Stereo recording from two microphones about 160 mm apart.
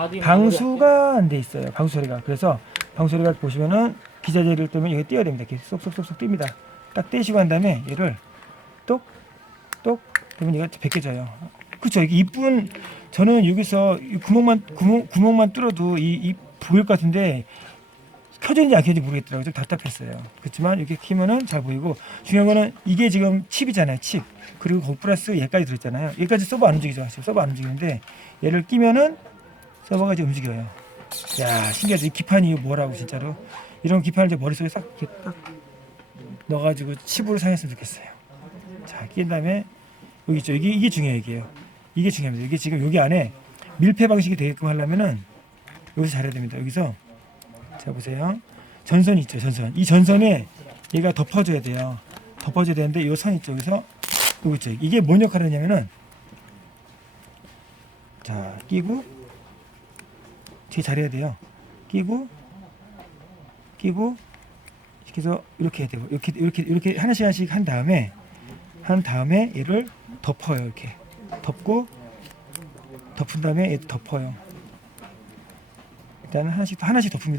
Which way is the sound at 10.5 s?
50° right (ahead or behind).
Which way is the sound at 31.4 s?
50° right (ahead or behind).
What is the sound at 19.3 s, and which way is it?
Speech, 55° right (ahead or behind).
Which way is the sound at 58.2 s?
50° right (ahead or behind).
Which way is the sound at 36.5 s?
65° right (ahead or behind).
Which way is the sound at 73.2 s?
55° right (ahead or behind).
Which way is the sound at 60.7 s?
55° right (ahead or behind).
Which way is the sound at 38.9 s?
55° right (ahead or behind).